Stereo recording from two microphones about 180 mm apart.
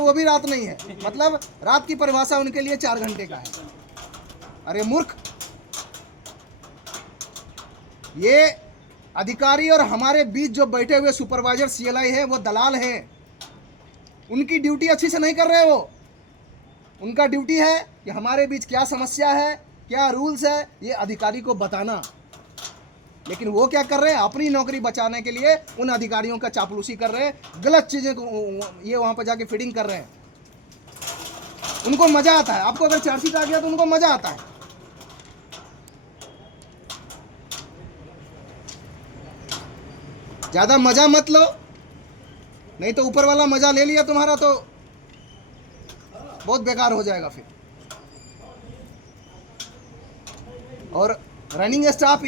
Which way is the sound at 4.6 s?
65° right (ahead or behind).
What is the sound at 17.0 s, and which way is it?
Speech, 65° right (ahead or behind).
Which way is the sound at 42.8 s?
70° right (ahead or behind).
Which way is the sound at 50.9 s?
65° right (ahead or behind).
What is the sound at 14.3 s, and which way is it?
Speech, 75° right (ahead or behind).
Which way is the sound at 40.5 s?
75° right (ahead or behind).